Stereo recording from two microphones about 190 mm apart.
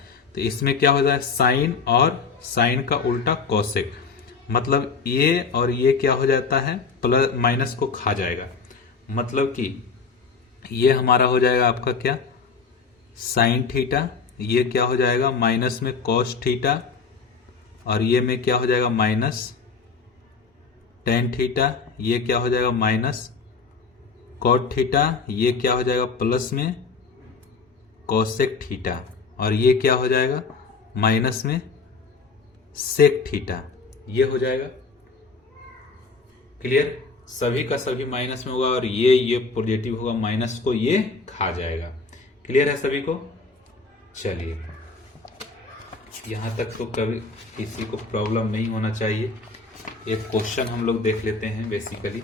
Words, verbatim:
तो इसमें क्या हो जाए, साइन और साइन का उल्टा कोसेक, मतलब ये और ये क्या हो जाता है, प्लस माइनस को खा जाएगा। मतलब कि ये हमारा हो जाएगा आपका क्या, साइन थीटा, ये क्या हो जाएगा माइनस में कॉस थीटा, और ये में क्या हो जाएगा माइनस टेन थीटा, ये क्या हो जाएगा माइनस कॉट थीटा, ये क्या हो जाएगा प्लस में कोसेक थीटा, और ये क्या हो जाएगा माइनस में सेक थीटा, ये हो जाएगा। क्लियर, सभी का सभी माइनस में होगा और ये ये पॉजिटिव होगा, माइनस को ये खा जाएगा। क्लियर है सभी को। चलिए यहां तक तो कभी किसी को प्रॉब्लम नहीं होना चाहिए। एक क्वेश्चन हम लोग देख लेते हैं बेसिकली।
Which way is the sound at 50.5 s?
40° left (ahead or behind).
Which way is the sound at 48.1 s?
40° left (ahead or behind).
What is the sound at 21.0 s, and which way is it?
Speech, 50° left (ahead or behind).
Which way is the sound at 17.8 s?
55° left (ahead or behind).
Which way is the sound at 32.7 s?
50° left (ahead or behind).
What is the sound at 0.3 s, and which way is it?
Speech, 55° left (ahead or behind).